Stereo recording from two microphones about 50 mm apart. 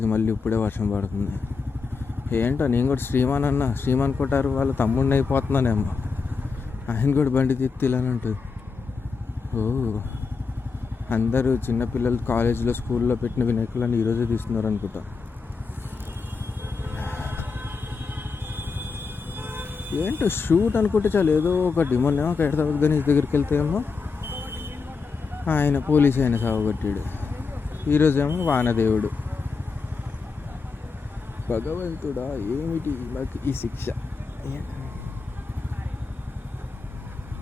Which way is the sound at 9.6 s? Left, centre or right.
Left.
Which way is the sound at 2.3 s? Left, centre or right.
Left.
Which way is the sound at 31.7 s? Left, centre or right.
Left.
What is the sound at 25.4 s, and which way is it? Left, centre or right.
Speech, left.